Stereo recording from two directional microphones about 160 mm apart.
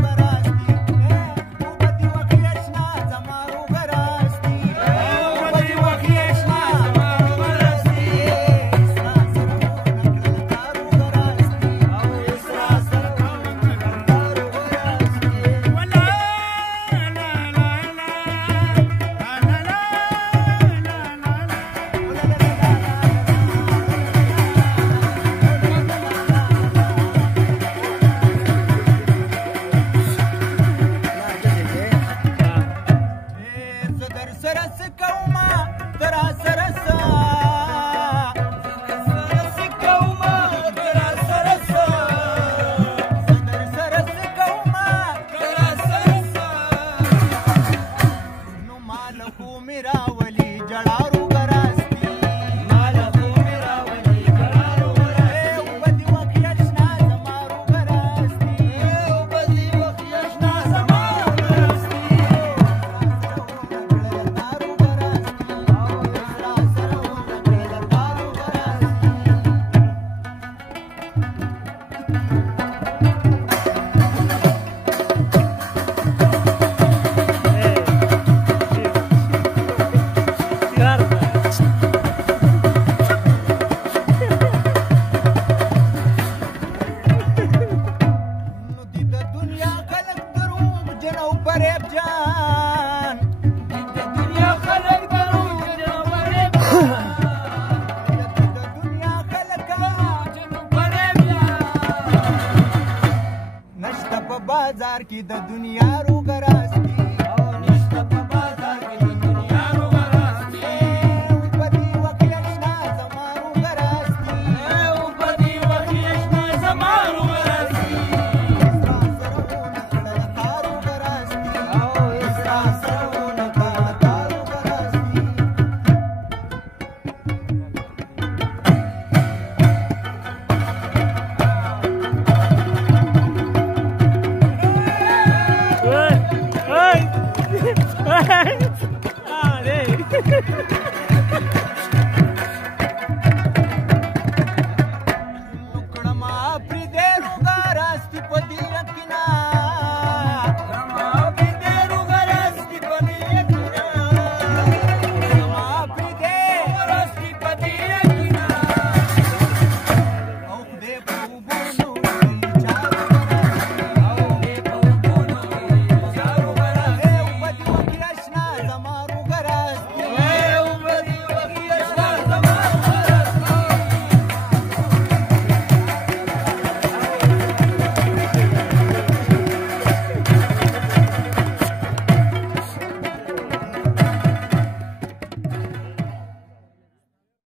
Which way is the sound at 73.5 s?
25° right (ahead or behind).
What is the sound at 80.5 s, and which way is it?
Music, centre (ahead or behind).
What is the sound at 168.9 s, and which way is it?
Music, 20° left (ahead or behind).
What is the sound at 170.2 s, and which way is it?
Music, 35° right (ahead or behind).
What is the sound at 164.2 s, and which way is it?
Music, 10° right (ahead or behind).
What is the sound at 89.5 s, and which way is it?
Music, 25° left (ahead or behind).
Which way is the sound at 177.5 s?
55° right (ahead or behind).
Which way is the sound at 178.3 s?
Centre (ahead or behind).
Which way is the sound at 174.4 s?
5° right (ahead or behind).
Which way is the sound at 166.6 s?
30° right (ahead or behind).